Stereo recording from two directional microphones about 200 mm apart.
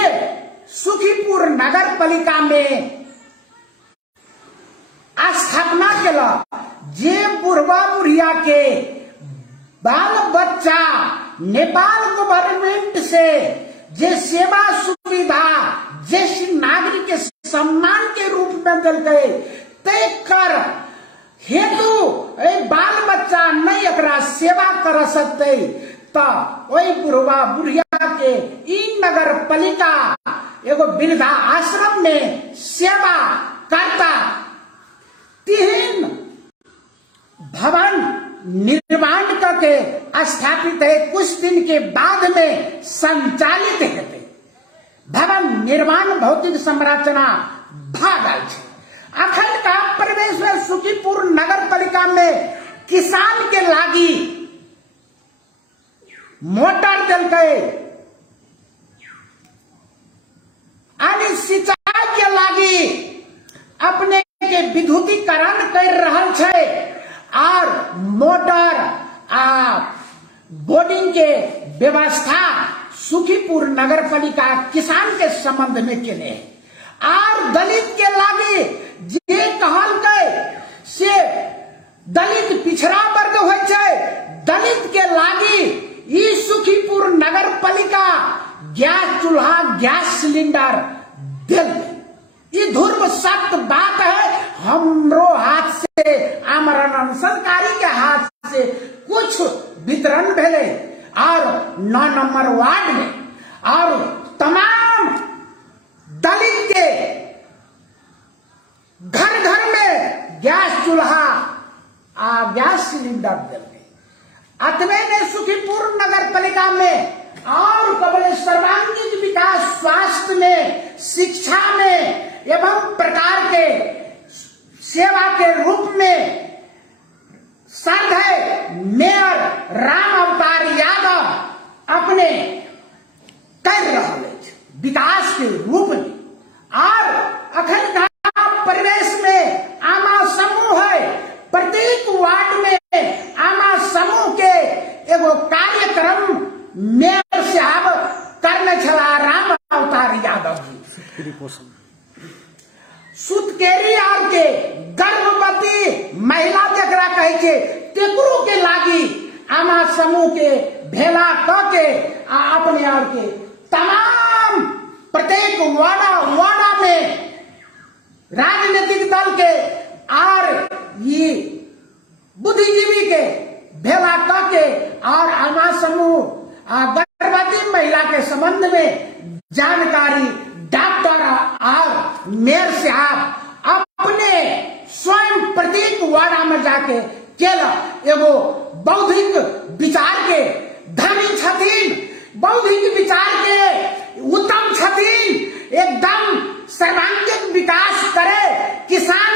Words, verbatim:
सुखीपुर नगर पालिका में स्थापना केला जे बुढ़वा बुढ़िया के बाल बच्चा नेपाल गवर्नमेंट से जे सेवा सुविधा ज्येष्ठ नागरिक के सम्मान के रूप में दिल गए तय कर हेतु बाल बच्चा नहीं एकरा सेवा कर सकते तो वही बुढ़वा बुढ़िया के ई नगर पालिका एगो वृद्धा आश्रम में सेवा करता तीन भवन निर्माण करके स्थापित है। कुछ दिन के बाद में संचालित है। भवन निर्माण भौतिक संरचना भागल है। अखंड का प्रदेश में सुखीपुर नगर पालिका में किसान के लागी मोटर दिल गए, अन्य सिंचाई के लागी अपने के विद्युतीकरण कर रहल छे और मोटर आ बोर्डिंग के व्यवस्था सुखीपुर नगर पालिका किसान के संबंध में केले और दलित के लागे जे कहल गए से दलित पिछड़ा वर्ग हो जाए दलित के लागी ई सुखीपुर नगर पालिका गैस चूल्हा गैस सिलेंडर दिल ये ध्रुव सत्य बात है। हमरो हाथ से आमरण अनशनकारी के हाथ से कुछ वितरण भेले और नौ नंबर वार्ड में और तमाम दलित के घर घर में गैस चूल्हा आ गैस सिलेंडर दिल गए। अतवे ने सुखीपुर नगर पालिका में और कबले सर्वांगीण विकास स्वास्थ्य में शिक्षा में एवं प्रकार के सेवा के रूप में श्रद्धेय मेयर राम अवतार यादव अपने कर रहे विकास के रूप में और अखंड प्रदेश में आमा समूह है। प्रत्येक वार्ड में आमा समूह के एगो कार्यक्रम मेयर साहब करने चला राम अवतार यादव जी सुतकेरी आर के गर्भवती महिला जकरा कहे छे तेकरो के लागी आमा समूह के भेला क के आ अपने आर के तमाम प्रत्येक वाड़ा वाड़ा में राजनीतिक दल के और ये बुद्धिजीवी के भेला क के और आमा समूह गर्भवती महिला के संबंध में जानकारी डॉक्टर और मेयर साहब अपने स्वयं प्रत्येक वाड़ा में जाके केला एगो बौद्धिक विचार के धनी छथिन बौद्धिक विचार के उत्तम छथिन एकदम सर्वांगीण विकास करे किसान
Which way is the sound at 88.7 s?
25° right (ahead or behind).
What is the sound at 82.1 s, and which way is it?
A woman's voice, 20° right (ahead or behind).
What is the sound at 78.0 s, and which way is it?
A woman's voice, 20° right (ahead or behind).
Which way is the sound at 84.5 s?
25° right (ahead or behind).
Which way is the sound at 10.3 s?
20° right (ahead or behind).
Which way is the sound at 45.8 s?
20° right (ahead or behind).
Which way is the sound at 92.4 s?
25° right (ahead or behind).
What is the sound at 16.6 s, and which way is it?
A woman's voice, 20° right (ahead or behind).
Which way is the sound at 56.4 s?
20° right (ahead or behind).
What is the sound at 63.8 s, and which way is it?
A woman's voice, 20° right (ahead or behind).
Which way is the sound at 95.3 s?
20° right (ahead or behind).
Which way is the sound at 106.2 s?
15° right (ahead or behind).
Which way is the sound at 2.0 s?
20° right (ahead or behind).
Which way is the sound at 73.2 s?
25° right (ahead or behind).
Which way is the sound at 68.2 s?
20° right (ahead or behind).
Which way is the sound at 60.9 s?
20° right (ahead or behind).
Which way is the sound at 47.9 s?
20° right (ahead or behind).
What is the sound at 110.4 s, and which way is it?
Speech, 20° right (ahead or behind).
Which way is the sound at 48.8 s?
15° right (ahead or behind).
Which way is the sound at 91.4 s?
25° right (ahead or behind).